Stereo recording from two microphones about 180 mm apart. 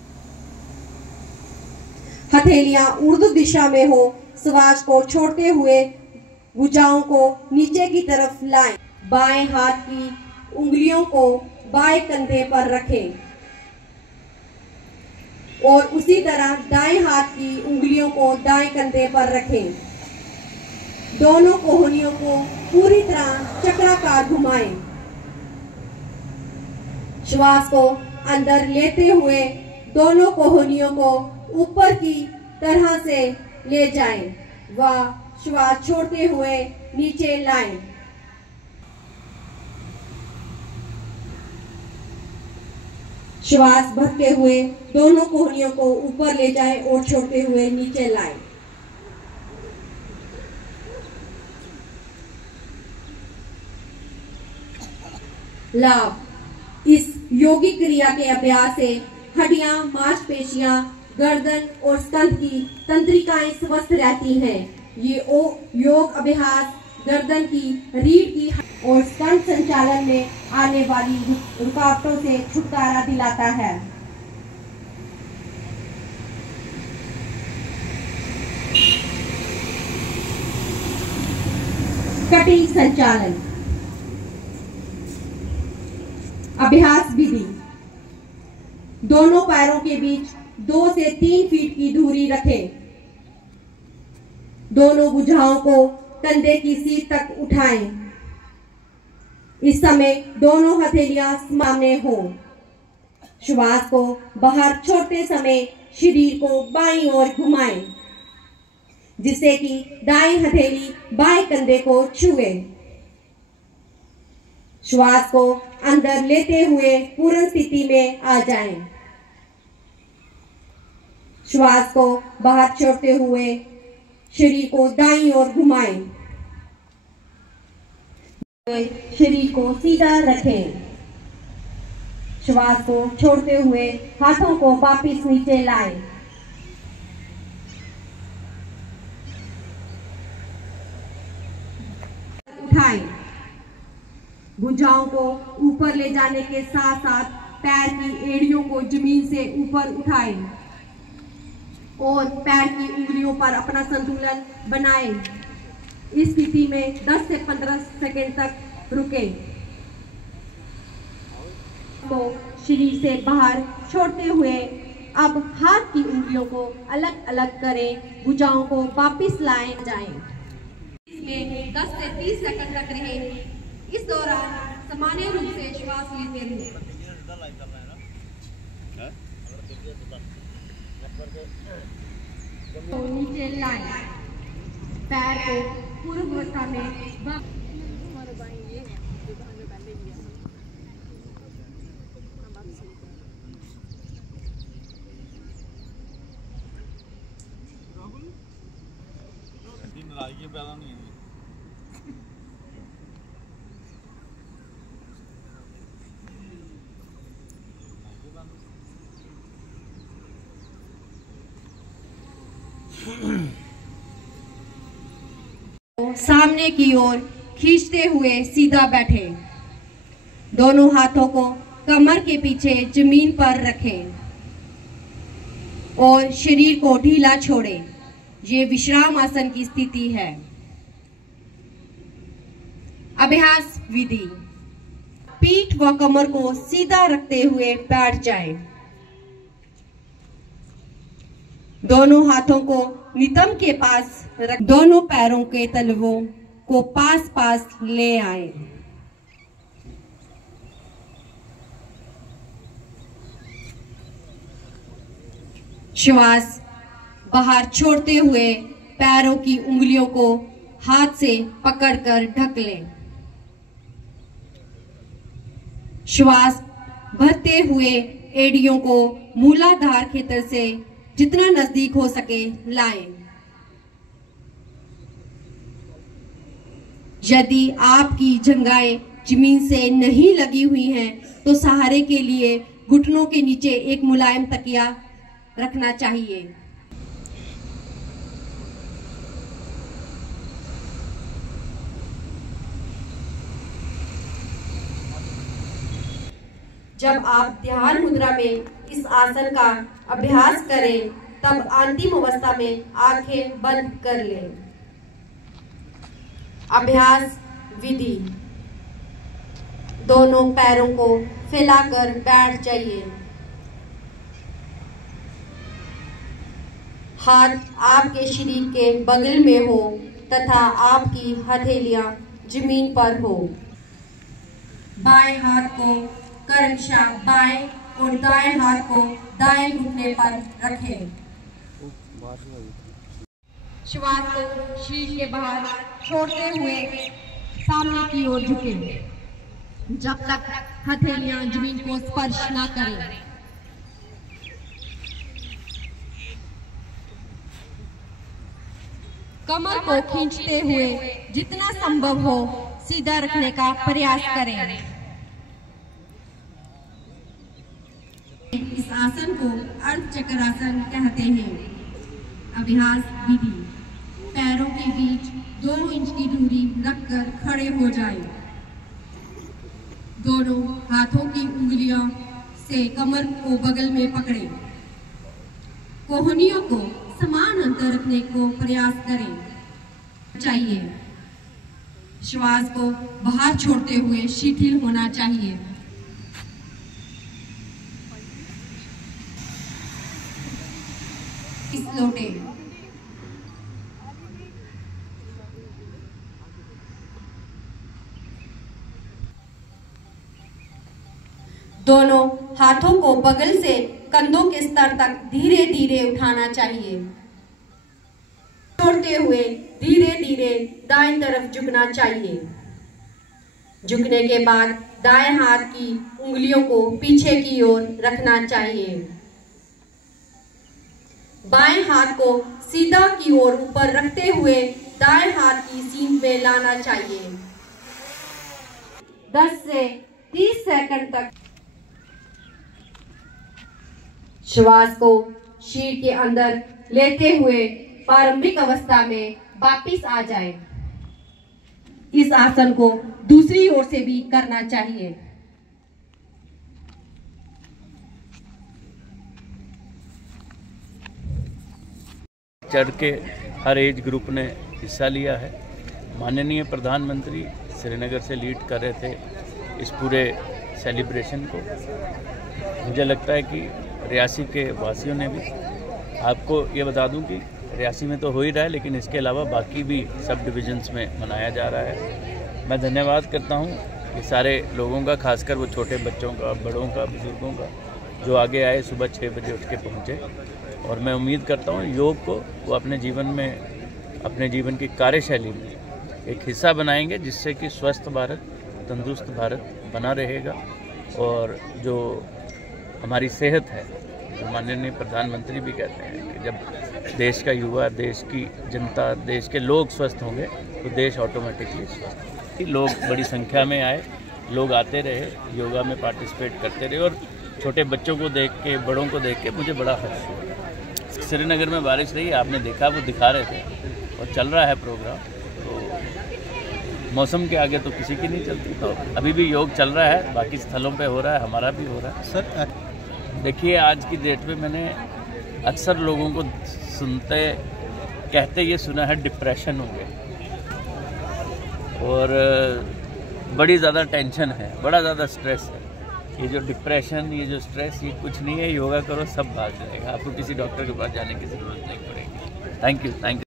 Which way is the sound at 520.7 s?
20° left (ahead or behind).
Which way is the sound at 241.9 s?
70° left (ahead or behind).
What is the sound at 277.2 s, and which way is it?
Speech, 70° left (ahead or behind).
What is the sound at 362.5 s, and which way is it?
A woman's voice, 80° left.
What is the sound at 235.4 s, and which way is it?
Speech, 70° left (ahead or behind).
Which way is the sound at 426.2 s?
75° left (ahead or behind).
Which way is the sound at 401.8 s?
75° left (ahead or behind).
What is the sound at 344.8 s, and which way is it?
Bird, 45° left (ahead or behind).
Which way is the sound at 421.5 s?
75° left (ahead or behind).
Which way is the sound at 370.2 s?
70° left (ahead or behind).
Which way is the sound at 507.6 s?
30° left (ahead or behind).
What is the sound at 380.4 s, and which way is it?
A man's voice, 55° left (ahead or behind).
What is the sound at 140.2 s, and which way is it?
Vehicle, 35° right (ahead or behind).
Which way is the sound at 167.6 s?
65° right (ahead or behind).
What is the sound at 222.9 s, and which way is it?
A woman's voice, 60° right (ahead or behind).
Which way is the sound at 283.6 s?
70° left (ahead or behind).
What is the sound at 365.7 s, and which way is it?
A woman's voice, 75° left (ahead or behind).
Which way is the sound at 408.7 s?
70° left (ahead or behind).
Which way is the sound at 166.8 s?
40° right (ahead or behind).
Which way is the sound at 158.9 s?
65° right (ahead or behind).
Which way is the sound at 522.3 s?
75° left (ahead or behind).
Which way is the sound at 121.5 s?
35° left (ahead or behind).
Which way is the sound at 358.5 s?
70° left (ahead or behind).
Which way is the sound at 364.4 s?
80° left.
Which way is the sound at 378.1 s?
80° left.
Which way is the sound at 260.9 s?
70° left (ahead or behind).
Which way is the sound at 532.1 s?
25° left (ahead or behind).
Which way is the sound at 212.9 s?
40° left (ahead or behind).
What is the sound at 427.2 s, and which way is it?
Vehicle, 20° left (ahead or behind).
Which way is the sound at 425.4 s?
70° left (ahead or behind).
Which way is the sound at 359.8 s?
75° left (ahead or behind).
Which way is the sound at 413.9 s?
70° left (ahead or behind).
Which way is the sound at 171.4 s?
25° right (ahead or behind).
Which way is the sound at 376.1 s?
70° left (ahead or behind).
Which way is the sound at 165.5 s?
40° right (ahead or behind).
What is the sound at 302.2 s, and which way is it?
A woman's voice, 40° left (ahead or behind).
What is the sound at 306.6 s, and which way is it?
A woman's voice, 40° left (ahead or behind).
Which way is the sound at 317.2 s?
45° left (ahead or behind).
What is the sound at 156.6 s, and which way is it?
A woman's voice, 60° right (ahead or behind).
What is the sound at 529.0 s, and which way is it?
A man's voice, 25° left (ahead or behind).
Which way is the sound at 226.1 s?
55° right (ahead or behind).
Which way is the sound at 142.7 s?
55° right (ahead or behind).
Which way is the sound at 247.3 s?
55° left (ahead or behind).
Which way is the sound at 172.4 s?
45° right (ahead or behind).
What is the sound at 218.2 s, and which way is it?
A woman's voice, 60° right (ahead or behind).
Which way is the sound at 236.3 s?
70° left (ahead or behind).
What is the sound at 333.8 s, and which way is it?
A man's voice, 25° right (ahead or behind).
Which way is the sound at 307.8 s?
40° left (ahead or behind).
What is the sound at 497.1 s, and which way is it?
A man's voice, 5° left (ahead or behind).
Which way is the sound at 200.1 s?
Centre (ahead or behind).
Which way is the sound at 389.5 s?
90° left.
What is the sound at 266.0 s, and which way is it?
Speech, 70° left (ahead or behind).